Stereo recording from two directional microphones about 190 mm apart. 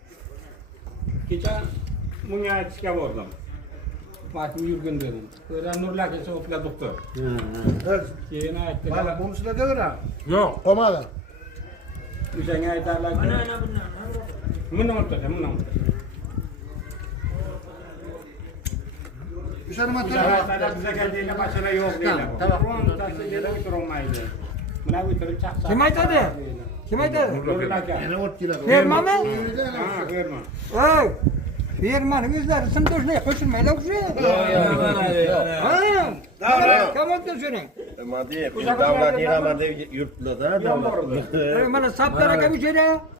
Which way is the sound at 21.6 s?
65° left (ahead or behind).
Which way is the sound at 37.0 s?
65° right (ahead or behind).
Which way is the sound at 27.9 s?
40° right (ahead or behind).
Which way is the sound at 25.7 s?
60° left (ahead or behind).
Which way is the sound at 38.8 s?
40° right (ahead or behind).